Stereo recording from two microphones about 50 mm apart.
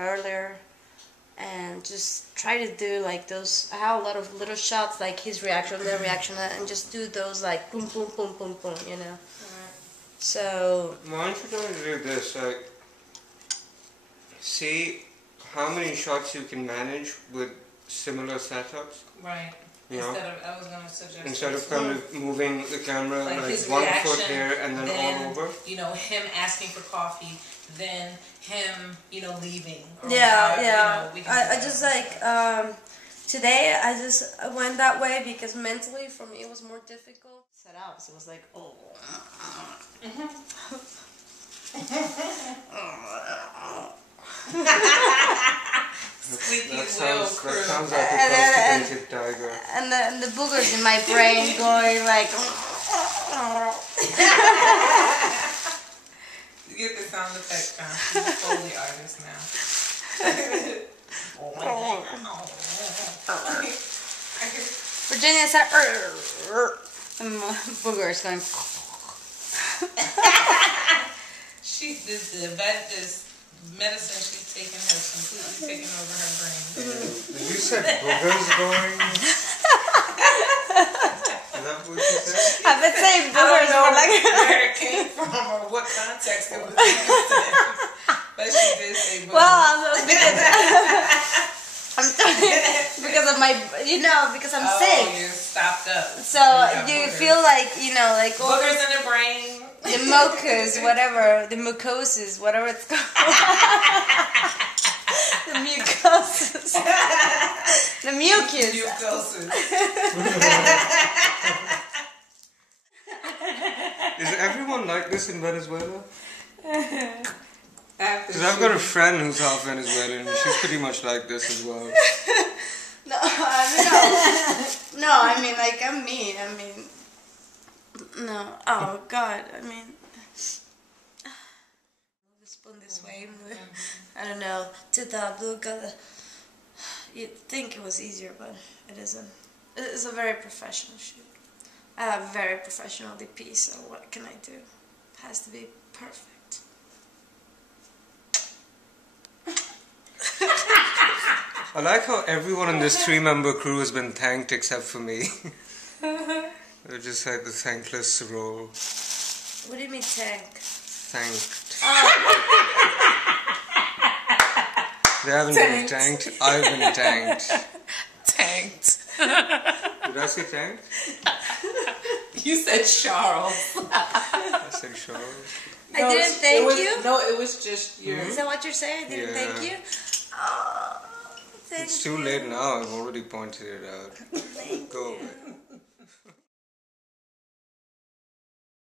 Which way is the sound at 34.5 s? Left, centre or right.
Centre.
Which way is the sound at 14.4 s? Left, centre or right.
Centre.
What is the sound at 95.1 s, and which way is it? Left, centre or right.
A woman's voice, centre.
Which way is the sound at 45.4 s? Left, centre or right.
Centre.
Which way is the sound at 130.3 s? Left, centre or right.
Centre.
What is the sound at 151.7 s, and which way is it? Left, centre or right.
Speech, right.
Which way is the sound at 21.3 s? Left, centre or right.
Centre.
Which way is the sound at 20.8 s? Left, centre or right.
Right.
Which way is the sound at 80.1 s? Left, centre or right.
Centre.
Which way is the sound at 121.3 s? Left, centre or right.
Centre.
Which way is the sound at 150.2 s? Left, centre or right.
Centre.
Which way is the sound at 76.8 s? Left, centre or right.
Centre.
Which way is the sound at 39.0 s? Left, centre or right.
Centre.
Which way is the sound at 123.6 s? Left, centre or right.
Centre.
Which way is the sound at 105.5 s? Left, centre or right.
Centre.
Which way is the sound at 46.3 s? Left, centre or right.
Centre.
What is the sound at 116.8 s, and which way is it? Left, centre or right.
A woman's voice, right.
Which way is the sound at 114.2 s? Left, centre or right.
Centre.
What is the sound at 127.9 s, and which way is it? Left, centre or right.
A man's voice, centre.